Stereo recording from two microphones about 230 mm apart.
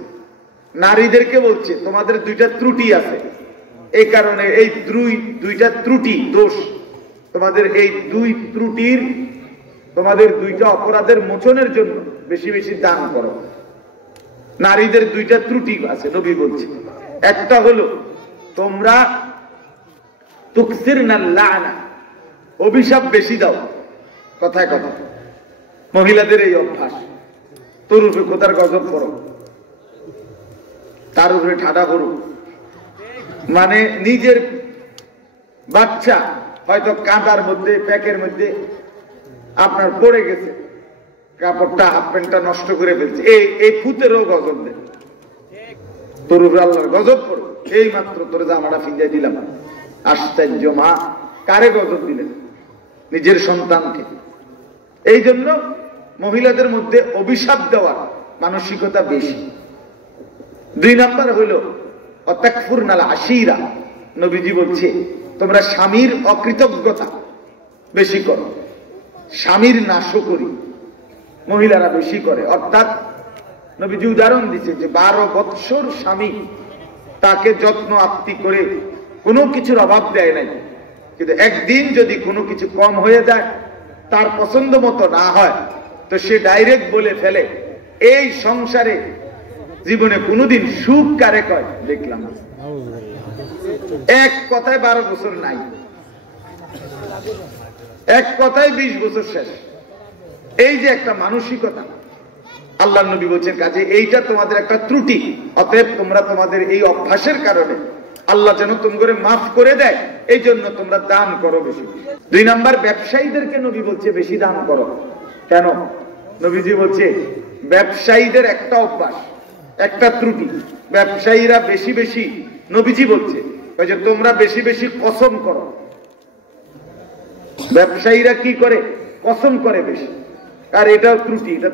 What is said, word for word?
নারীদেরকে বলছে তোমাদের দুইটা ত্রুটি আছে, এই কারণে এই দুই দুইটা ত্রুটি দোষ, তোমাদের এই দুই ত্রুটির তোমাদের দুইটা অপরাধের মোচনের জন্য বেশি বেশি দান করো। নারীদের দুইটা ত্রুটি আছে নবী বলছে, একটা হলো তোমরা তুকসিরনা লানা, অভিশাপ বেশি দাও, কথায় কথা মহিলাদের এই অভ্যাস, তোর উপরে খোদার গজব করো, তার উপরে ঠাডা করো, মানে নিজের বাচ্চা হয়তো কাঁদার মধ্যে প্যাকের মধ্যে আপনার পড়ে গেছে, কাপড়টা হাফ প্যান্টটা নষ্ট করে ফেলছে, এই এই ফুতেরও গজব দেয়, তোর উপরে আল্লাহর গজব করো, এই মাত্র তোর জামাটা ফিঞ্জাই দিলাম। আশ্চর্য মা, কারে গজব দিলেন? নিজের সন্তানকে। এই জন্য মহিলাদের মধ্যে অভিশাপ দেওয়ার মানসিকতা বেশি। দুই নাম্বার হইল অতাকফুরনাল আশিরা, নবীজি বলছে তোমরা স্বামীর অকৃতজ্ঞতা বেশি করো, স্বামীর নাশকরি মহিলারা বেশি করে। অর্থাৎ নবীজি উদাহরণ দিচ্ছে যে বারো বৎসর স্বামী তাকে যত্ন আত্তি করে কোনো কিছুর অভাব দেয় নাই, কিন্তু একদিন যদি কোনো কিছু কম হয়ে যায়, তার পছন্দ মতো না হয়, তো সে ডাইরেক্ট বলে ফেলে, এই সংসারে জীবনে কোনোদিন সুখ কারে কয় দেখলাম, এক কথায় বারো বছর নাই, এক কথায় বিশ বছর শেষ। এই যে একটা মানসিকতা, আল্লাহ নবী বলছেন কাজে এইটা তোমাদের একটা ত্রুটি, অতএব তোমরা তোমাদের এই অভ্যাসের কারণে আল্লাহ যেন তোমাকে মাফ করে দেয়, এই জন্য তোমরা দান করো বেশি। দুই নাম্বার ব্যবসায়ীদেরকে নবী বলছে বেশি দান করো। কেন? নবীজি বলছে ব্যবসায়ীদের একটা অভ্যাস, একটা ত্রুটি, ব্যবসায়ীরা বেশি বেশি, নবীজি বলছে যে তোমরা বেশি বেশি কসম করো। ব্যবসায়ীরা কি করে? কসম করে বেশি, আর এটাও ত্রুটি।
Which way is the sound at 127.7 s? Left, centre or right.
Right.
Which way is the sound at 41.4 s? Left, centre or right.
Right.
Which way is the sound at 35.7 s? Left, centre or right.
Right.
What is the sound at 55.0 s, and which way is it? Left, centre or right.
A man's voice, right.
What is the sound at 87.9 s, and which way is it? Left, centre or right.
A man's voice, right.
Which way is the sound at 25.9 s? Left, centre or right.
Right.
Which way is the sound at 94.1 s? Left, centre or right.
Right.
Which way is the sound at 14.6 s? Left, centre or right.
Right.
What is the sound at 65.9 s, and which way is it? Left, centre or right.
A man's voice, right.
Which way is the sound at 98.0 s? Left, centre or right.
Right.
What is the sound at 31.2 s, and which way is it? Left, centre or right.
A man's voice, right.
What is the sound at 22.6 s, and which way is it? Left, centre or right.
A man's voice, right.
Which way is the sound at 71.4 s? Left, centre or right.
Right.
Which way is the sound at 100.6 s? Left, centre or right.
Right.